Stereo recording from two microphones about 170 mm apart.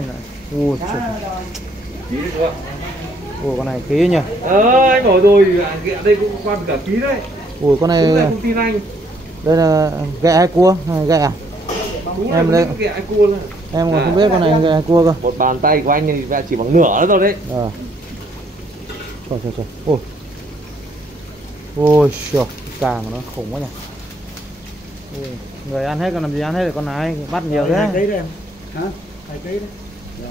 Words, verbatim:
Ui trời. Ủa con này ký nhỉ? Ờ anh bỏ rồi, đây cũng quan cả ký đấy. Ủa con này không tin anh. Đây là ghẹ hay cua? Hay ghẹ à? Em đây ghẹ hay cua. Em còn à, không biết con này ghẹ hay cua cơ. Một bàn tay của anh thì chỉ bằng nửa thôi đấy. À. Trời trời trời. Ôi. Ôi trời, càng nó khủng quá nhỉ. Ôi. Người ăn hết còn làm gì ăn hết được con này, bắt nhiều đấy. Đấy đấy em. Hả? Hai ký đấy.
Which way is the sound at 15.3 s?
50° right (ahead or behind).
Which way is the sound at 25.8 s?
Centre (ahead or behind).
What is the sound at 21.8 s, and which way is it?
Speech, 10° right (ahead or behind).